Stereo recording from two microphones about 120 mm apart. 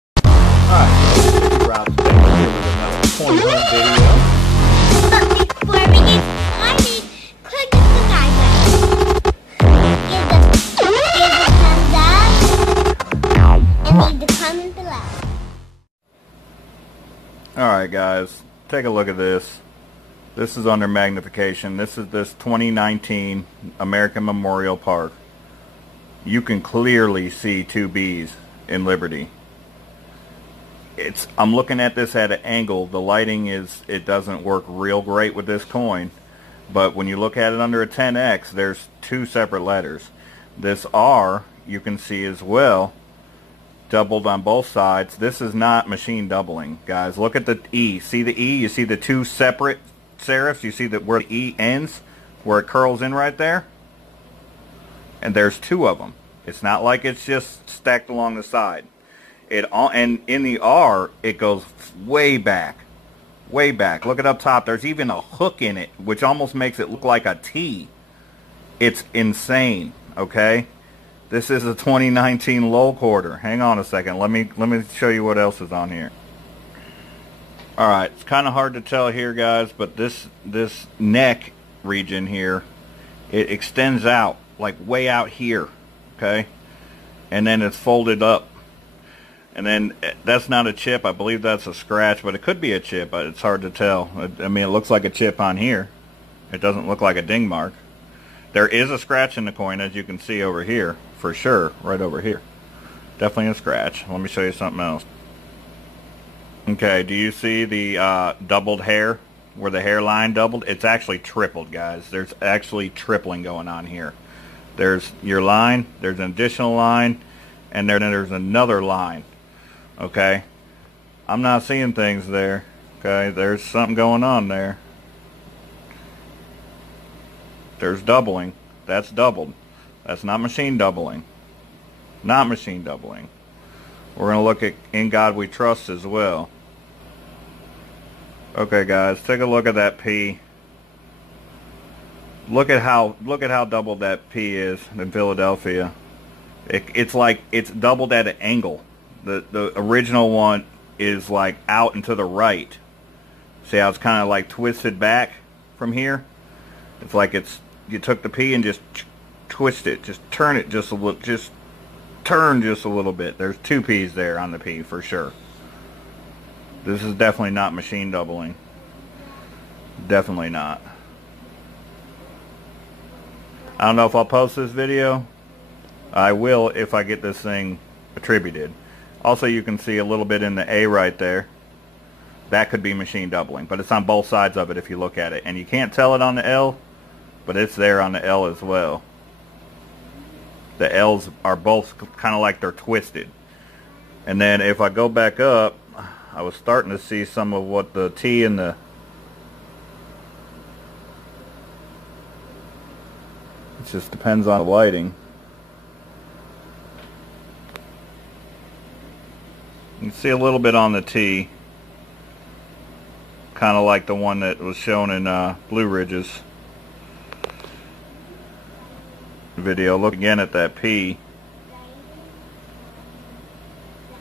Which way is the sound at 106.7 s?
10° left (ahead or behind).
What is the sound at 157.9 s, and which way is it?
Speech, 10° left (ahead or behind).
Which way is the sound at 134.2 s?
5° left (ahead or behind).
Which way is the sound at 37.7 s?
5° left (ahead or behind).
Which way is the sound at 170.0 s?
5° left (ahead or behind).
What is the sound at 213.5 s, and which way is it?
Speech, centre (ahead or behind).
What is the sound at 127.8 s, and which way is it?
Speech, 5° left (ahead or behind).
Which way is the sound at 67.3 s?
15° left (ahead or behind).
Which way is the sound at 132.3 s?
10° left (ahead or behind).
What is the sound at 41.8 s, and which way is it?
Speech, 15° left (ahead or behind).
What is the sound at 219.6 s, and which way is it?
Speech, 10° left (ahead or behind).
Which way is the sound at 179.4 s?
15° left (ahead or behind).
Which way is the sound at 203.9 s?
35° right (ahead or behind).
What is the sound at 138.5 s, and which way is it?
Speech, 15° left (ahead or behind).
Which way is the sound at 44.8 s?
20° left (ahead or behind).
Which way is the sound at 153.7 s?
15° left (ahead or behind).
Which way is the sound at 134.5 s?
10° left (ahead or behind).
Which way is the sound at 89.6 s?
Centre (ahead or behind).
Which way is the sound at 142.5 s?
10° left (ahead or behind).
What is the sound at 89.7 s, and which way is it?
Speech, centre (ahead or behind).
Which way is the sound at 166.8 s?
10° left (ahead or behind).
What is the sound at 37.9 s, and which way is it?
Speech, 20° left (ahead or behind).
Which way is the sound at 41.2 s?
5° left (ahead or behind).